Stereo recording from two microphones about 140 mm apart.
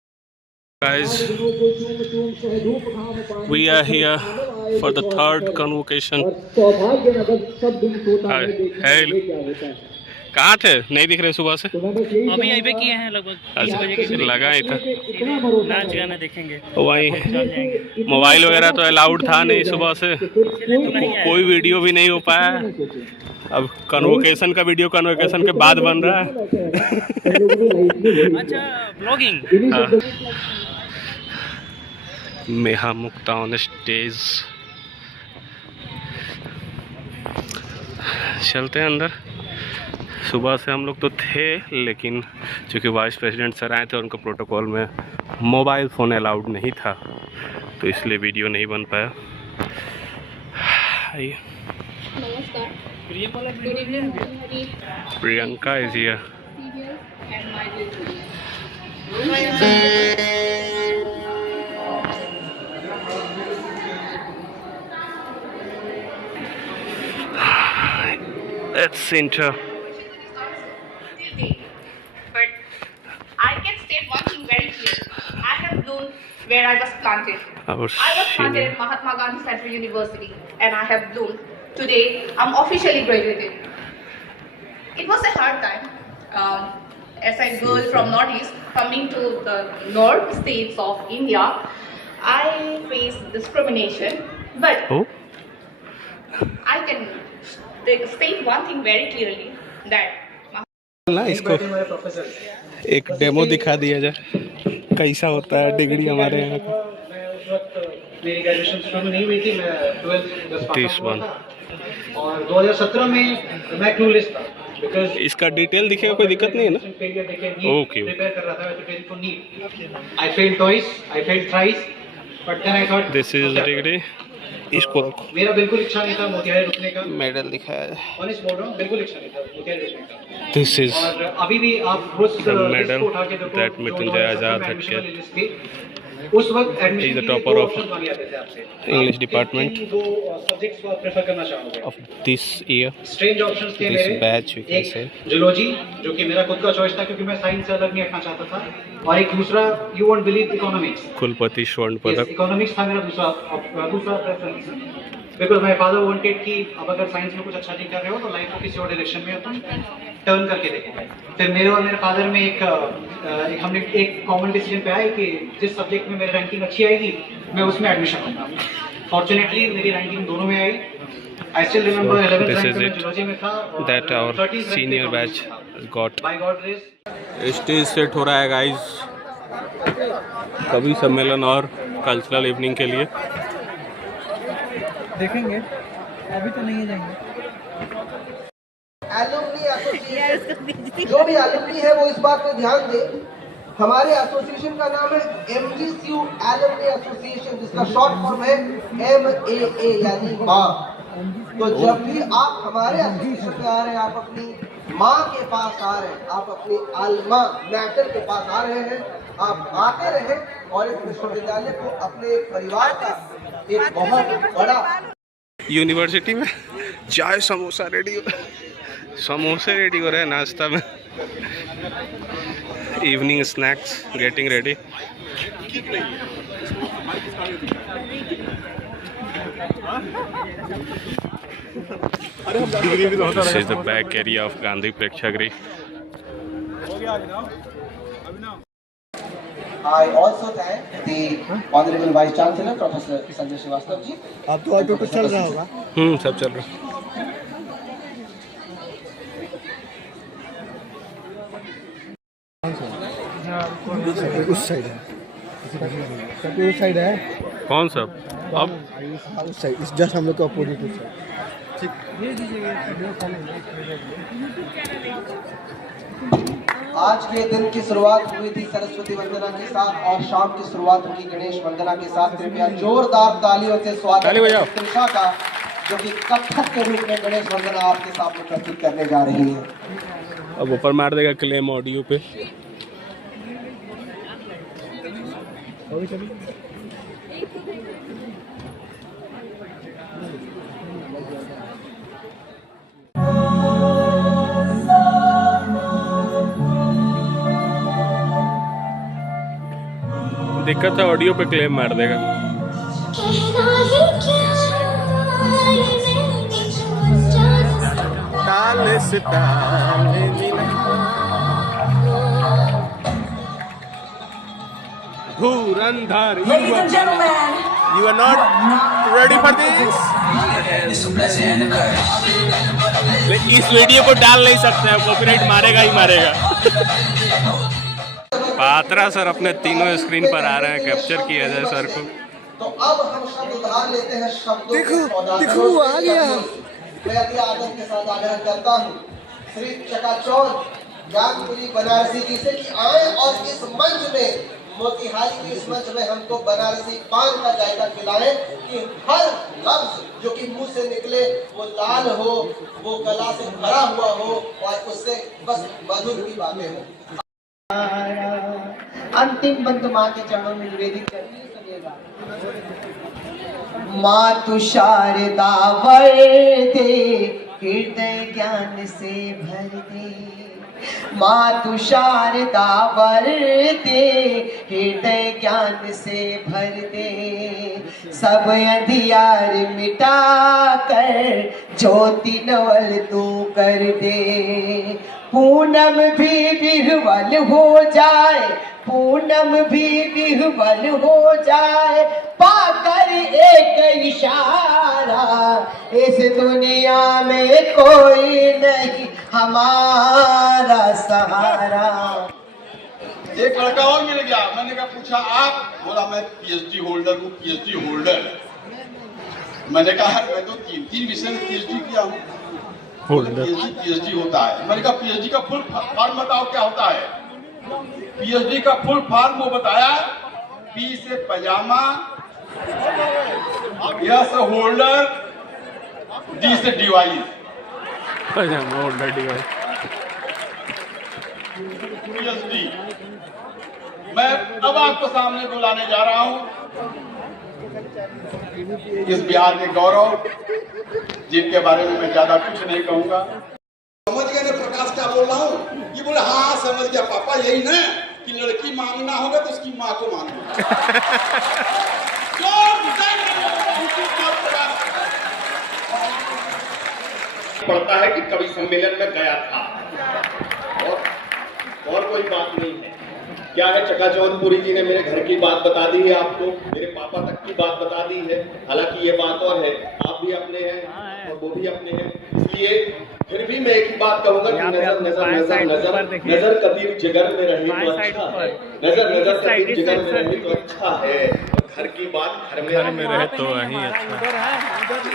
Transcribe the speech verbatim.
Guys, we are here for the third convocation. Hey, कहाँ थे? नहीं दिख रहे सुबह से? अभी यहीं पे किए हैं लगभग तीन बजे के करीब। लगा ही था। नाच गाना देखेंगे। वही है। मोबाइल वगैरह तो अलाउड था नहीं सुबह से, कोई वीडियो भी नहीं हो पाया। अब कन्वोकेशन का वीडियो कन्वोकेशन के बाद बन रहा है। अच्छा, ब्लॉगिंग। हाँ। मेहा मुक्ता ऑन स्टेज। चलते हैं अंदर। सुबह से हम लोग तो थे, लेकिन चूँकि वाइस प्रेसिडेंट सर आए थे और उनका प्रोटोकॉल में मोबाइल फ़ोन अलाउड नहीं था, तो इसलिए वीडियो नहीं बन पाया। Priyanka is here. Let's enter. But I can state one thing very clear. I have known where I was planted. I was planted at Mahatma Gandhi Central University, and I have bloomed. Today, I'm officially graduated. It was a hard time. Um, as a girl from Northeast, coming to the North states of India, I faced discrimination. But oh. I can state one thing very clearly that ना इसको एक demo दिखा दिया जाए कैसा होता है degree हमारे यहाँ का। मेरी ग्रेजुएशन शुरू नहीं हुई थी, मैं ट्वेल्थ तीस वन और दो हज़ार सत्रह में मैं क्लूलेस था। बिकॉज़ इसका डिटेल दिखेगा, कोई दिक्कत नहीं है ना? ओके। प्रिपेयर कर रहा था preparing for NEET. I failed twice, I failed thrice, but then I thought this is degree. इसको रखो। मेरा बिल्कुल इच्छा नहीं था मोतिहारी रुकने का। मेडल दिखाया है। ऑनेस्ट बोल रहा हूँ, बिल्कुल इच्छा नहीं था मोतिहारी रुकने का। दिस इज और अभी भी आप उस medal that Mrityunjay Azad had kept। उस वक्त admission is the topper of English department. दो सब्जेक्ट्स को प्रेफर करना चाहूंगा of this year. Strange options थे मेरे। Batch we can say zoology, जो कि मेरा खुद का चॉइस था क्योंकि मैं साइंस से अलग नहीं हटना चाहता था, और एक दूसरा यू वोंट बिलीव इकोनॉमिक्स। कुलपति स्वर्ण पदक। इकोनॉमिक्स था मेरा दूसरा दूसरा preference, because my father wanted कि अब अगर साइंस में कुछ अच्छा नहीं कर रहे हो तो लाइफ को किसी और डायरेक्शन में तुम टर्न करके देखो। फिर मेरे और मेरे फादर में एक, एक हमने एक कॉमन डिसीजन पे आए कि जिस सब्जेक्ट में मेरी रैंकिंग अच्छी आएगी मैं उसमें एडमिशन लूँगा। फॉर्चुनेटली मेरी रैंकिंग दोनों में आई। I still remember eleventh rank में जूलॉजी में था that our senior batch got bye God grace. Stage set हो रहा है गाइस कवि सम्मेलन और कल्चरल इवनिंग के लिए। देखेंगे, अभी तो नहीं जाएंगे। एलुमनी एसोसिएशन, जो भी एलुमनी है वो इस बात पे ध्यान दे, हमारे एसोसिएशन का नाम है M G C you alumni association, जिसका शॉर्ट फॉर्म है एम ए ए यानी माँ। तो जब भी आप हमारे एसोसिएशन में आ रहे हैं, आप अपनी माँ के पास आ रहे हैं, आप अपनी आलमा मैटर के पास आ रहे हैं, आप आते रहे और इस विश्वविद्यालय को अपने परिवार का एक बहुत बड़ा। यूनिवर्सिटी में चाय समोसा रेडी हो, समोसे रेडी हो रहे हैं नाश्ता में। Evening snacks getting ready. This is the back area of Gandhi Prekshagrih. I also thank the Honorable Vice Chancellor Professor Sanjay Srivastava जी। आप तो ऑटो पे चल रहा होगा? हम्म, सब चल रहा। उस साइड है, उस साइड है। कौन सा? अब उस साइड, इस जस्ट हम लोग के अपोजिट उस साइड। ठीक, आज के दिन की शुरुआत हुई थी सरस्वती वंदना के साथ और शाम की शुरुआत हुई गणेश वंदना के साथ। कृपया जोरदार तालियों से स्वागत त्रिशा का, जो कि कथक के रूप में गणेश वंदना आपके सामने प्रस्तुत करने जा रही है। अब ऊपर मार देगा क्लेम ऑडियो पे। दिक्कत है, ऑडियो पे क्लेम मार देगा। ताल से ताल धुरंधर, you are not ready for this। इस वीडियो को डाल नहीं सकते हैं, कॉपीराइट मारेगा ही मारेगा। पात्रा सर अपने तीनों स्क्रीन पर आ रहे हैं, कैप्चर किया जाए सर को। तो अब हम शब्द उधार लेते हैं, शब्दों देखो देखो आ गया। मैं अति आदर के साथ आग्रह करता हूँ श्री चकाचौंध ज्ञानपुरी बनारसी जी से कि आए और इस मंच में, मोतिहारी के इस मंच में हमको बनारसी पान का जायका खिलाए कि हर लफ्ज जो कि मुंह से निकले वो लाल हो, वो कला से भरा हुआ हो और उससे बस मधुर की बातें हो। अंतिम बंद माँ के चरणों में निवेदित करके सुनिएगा। मातु शारदा वरदे हृदय ज्ञान से भर दे, मातु शारदा वरदे हृदय ज्ञान से भर दे, सब अंधियार मिटा कर ज्योति नवल तू कर दे, पूनम भी विह्वल हो जाए, पूनम भी विह्वल हो जाए, पाकर एक इशारा, इस दुनिया में कोई नहीं हमारा सहारा। एक लड़का और मिल गया, मैंने कहा पूछा आप, बोला मैं पीएचडी होल्डर हूँ, पीएचडी होल्डर। मैंने कहा मैं तो तीन तीन विषय में पीएचडी किया हूँ। पीएचडी होता है, मैंने कहा पीएचडी का फुल फॉर्म बताओ क्या होता है। पीएचडी का फुल फॉर्म वो बताया, पी से पजामा, एस से होल्डर, डी से डिवाइस। पजामा होल्डर डिवाइस पीएचडी। मैं अब आपको सामने बुलाने जा रहा हूं इस बिहार के गौरव, जिनके बारे में मैं ज्यादा कुछ नहीं कहूंगा। समझ गए ना प्रकाश क्या बोल रहा हूँ? ये बोले हाँ समझ गया पापा, यही ना कि लड़की मांगना होगा तो उसकी माँ को मांगना। पढ़ता है कि कवि सम्मेलन में गया था और, और कोई बात नहीं है। क्या है, चकाचौंधपुरी जी ने मेरे घर की बात बता दी है आपको, मेरे पापा तक की बात बता दी है। हालांकि ये बात और है, आप भी अपने हैं और वो भी अपने हैं, इसलिए फिर भी मैं एक ही बात कहूंगा कि नजर नजर नजर नजर नजर कबीर जिगर में रहे तो अच्छा है, नजर नजर कबीर जिगर में रहे तो अच्छा है, और घर की बात घर में रहे तो वही अच्छा है।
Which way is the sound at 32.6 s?
10° left (ahead or behind).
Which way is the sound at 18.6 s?
30° left (ahead or behind).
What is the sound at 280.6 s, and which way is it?
Speech, 20° right (ahead or behind).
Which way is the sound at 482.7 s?
10° left (ahead or behind).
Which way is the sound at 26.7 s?
90° left.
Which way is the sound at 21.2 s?
65° left (ahead or behind).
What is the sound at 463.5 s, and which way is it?
A man's voice, 45° left (ahead or behind).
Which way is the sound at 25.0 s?
55° left (ahead or behind).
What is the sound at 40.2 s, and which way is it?
Speech, 20° left (ahead or behind).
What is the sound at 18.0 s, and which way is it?
A man's voice, 45° left (ahead or behind).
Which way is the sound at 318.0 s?
40° right (ahead or behind).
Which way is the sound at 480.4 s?
45° left (ahead or behind).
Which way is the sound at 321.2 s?
25° right (ahead or behind).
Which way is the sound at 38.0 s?
30° left (ahead or behind).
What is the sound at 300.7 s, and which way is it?
A man's voice, centre (ahead or behind).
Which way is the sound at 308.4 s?
25° right (ahead or behind).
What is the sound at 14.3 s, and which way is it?
A man's voice, 35° left (ahead or behind).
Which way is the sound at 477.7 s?
15° left (ahead or behind).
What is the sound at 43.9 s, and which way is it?
Speech, 10° left (ahead or behind).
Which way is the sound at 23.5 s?
55° left (ahead or behind).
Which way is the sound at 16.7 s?
90° left.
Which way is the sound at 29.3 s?
5° left (ahead or behind).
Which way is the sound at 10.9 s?
70° left (ahead or behind).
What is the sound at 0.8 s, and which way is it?
A man's voice, 20° left (ahead or behind).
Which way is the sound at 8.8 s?
25° left (ahead or behind).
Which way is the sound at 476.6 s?
45° left (ahead or behind).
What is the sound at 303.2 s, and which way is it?
Music, centre (ahead or behind).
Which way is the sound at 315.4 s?
50° right (ahead or behind).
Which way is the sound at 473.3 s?
45° left (ahead or behind).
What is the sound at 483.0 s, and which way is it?
A man's voice, 5° right (ahead or behind).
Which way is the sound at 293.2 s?
10° left (ahead or behind).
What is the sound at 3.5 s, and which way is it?
A man's voice, 40° left (ahead or behind).